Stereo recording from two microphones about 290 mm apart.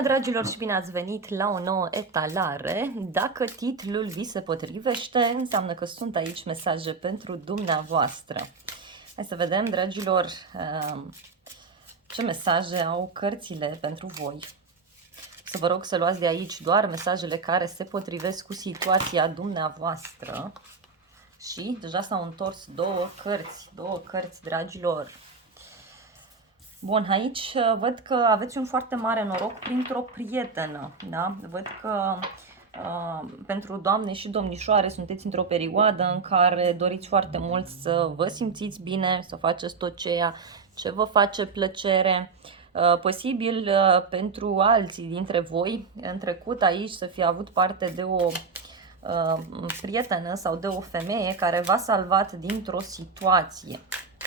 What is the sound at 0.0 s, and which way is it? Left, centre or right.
A woman's voice, centre.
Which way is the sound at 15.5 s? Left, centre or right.
Centre.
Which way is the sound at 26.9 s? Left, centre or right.
Centre.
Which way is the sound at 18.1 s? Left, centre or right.
Centre.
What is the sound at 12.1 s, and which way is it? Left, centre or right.
A woman's voice, centre.